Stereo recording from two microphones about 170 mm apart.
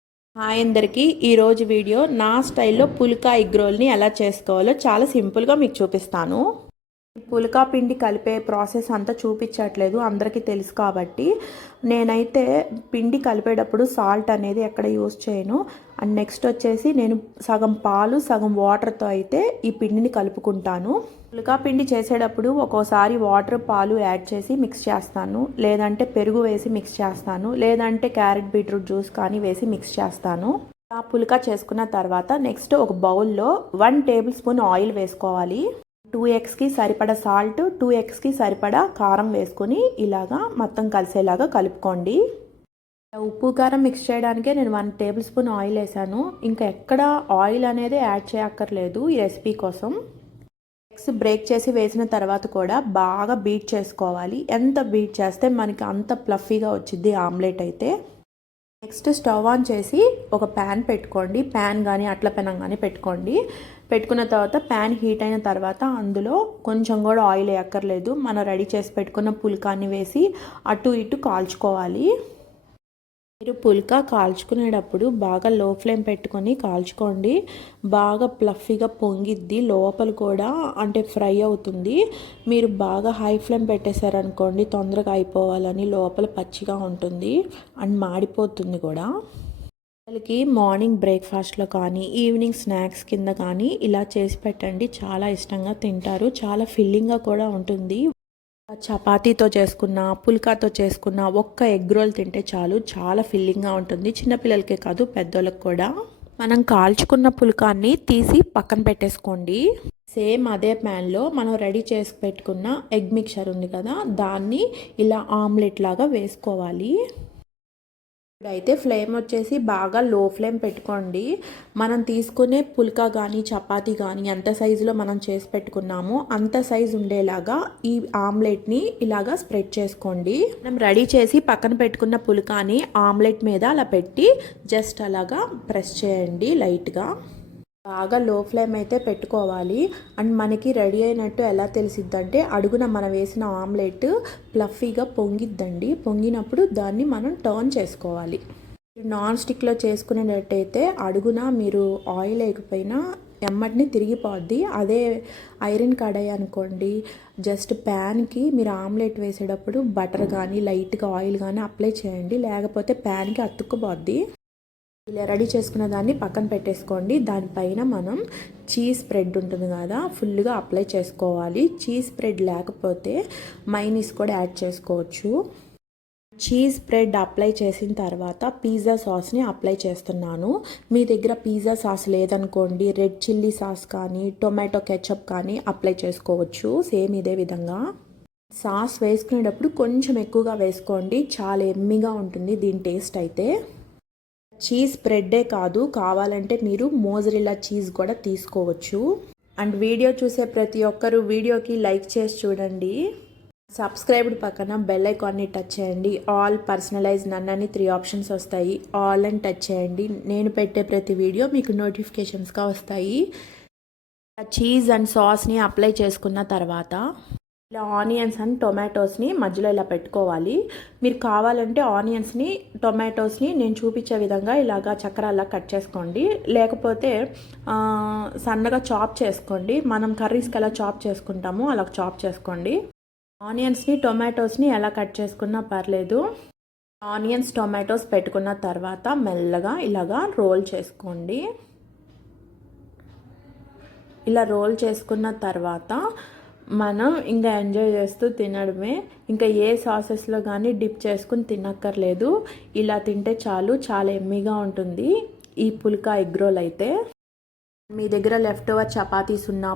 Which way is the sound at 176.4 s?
40° left (ahead or behind).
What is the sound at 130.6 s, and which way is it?
A woman's voice, 55° left (ahead or behind).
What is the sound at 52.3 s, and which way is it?
A woman's voice, 10° right (ahead or behind).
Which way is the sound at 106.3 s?
60° left (ahead or behind).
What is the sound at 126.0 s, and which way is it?
A woman's voice, 15° left (ahead or behind).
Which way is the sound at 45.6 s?
10° left (ahead or behind).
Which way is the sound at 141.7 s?
20° left (ahead or behind).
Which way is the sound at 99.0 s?
60° left (ahead or behind).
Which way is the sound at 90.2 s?
40° left (ahead or behind).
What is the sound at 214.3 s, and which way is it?
Speech, 60° left (ahead or behind).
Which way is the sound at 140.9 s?
30° left (ahead or behind).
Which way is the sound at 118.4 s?
20° left (ahead or behind).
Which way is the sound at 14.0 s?
10° left (ahead or behind).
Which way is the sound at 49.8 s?
5° right (ahead or behind).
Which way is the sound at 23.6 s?
10° left (ahead or behind).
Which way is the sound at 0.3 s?
35° left (ahead or behind).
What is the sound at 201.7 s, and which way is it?
A woman's voice, 10° left (ahead or behind).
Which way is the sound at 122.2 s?
30° left (ahead or behind).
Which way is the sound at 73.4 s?
45° left (ahead or behind).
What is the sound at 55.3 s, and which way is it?
A woman's voice, 10° right (ahead or behind).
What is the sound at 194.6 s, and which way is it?
Speech, 30° left (ahead or behind).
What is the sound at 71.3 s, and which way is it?
A woman's voice, 10° left (ahead or behind).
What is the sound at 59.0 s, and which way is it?
A woman's voice, 15° left (ahead or behind).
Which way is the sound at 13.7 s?
15° right (ahead or behind).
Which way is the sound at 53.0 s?
10° left (ahead or behind).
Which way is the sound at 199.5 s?
10° left (ahead or behind).